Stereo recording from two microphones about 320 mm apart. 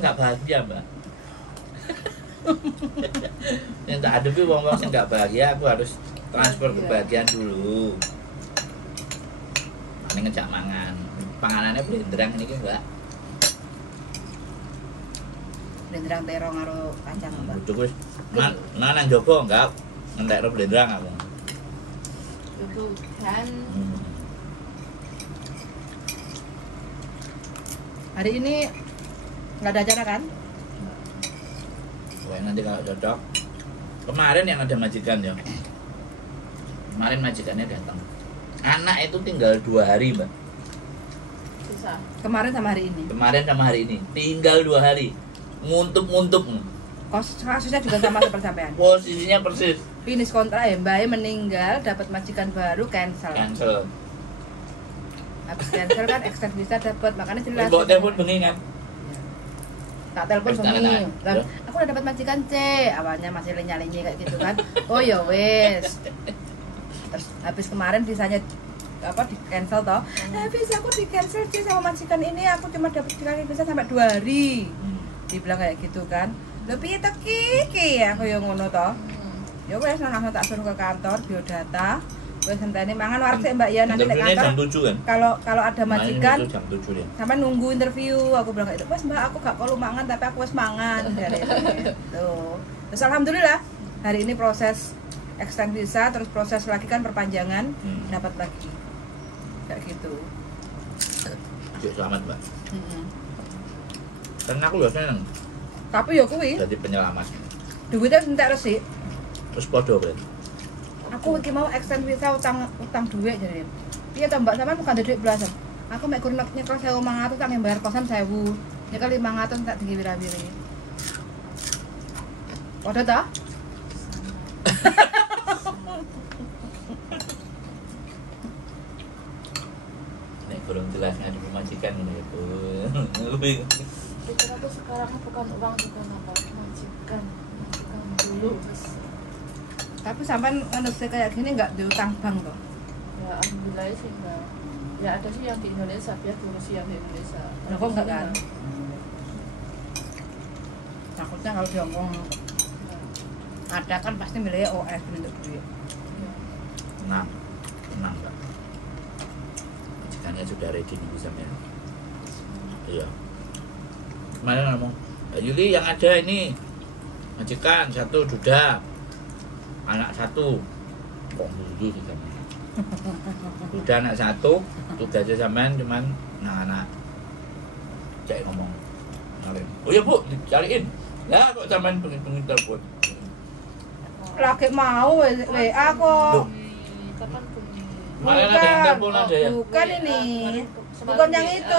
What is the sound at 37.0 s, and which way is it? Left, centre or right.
A man's voice, right.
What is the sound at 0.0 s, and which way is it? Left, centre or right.
A man's voice, right.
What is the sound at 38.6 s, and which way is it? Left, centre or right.
A man's voice, right.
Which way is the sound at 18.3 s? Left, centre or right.
Right.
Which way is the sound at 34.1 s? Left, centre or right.
Right.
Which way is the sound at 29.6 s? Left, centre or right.
Centre.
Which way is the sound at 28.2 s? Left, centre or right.
Centre.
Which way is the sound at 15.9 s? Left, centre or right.
Centre.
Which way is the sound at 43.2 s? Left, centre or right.
Right.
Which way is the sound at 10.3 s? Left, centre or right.
Right.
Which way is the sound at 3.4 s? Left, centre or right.
Right.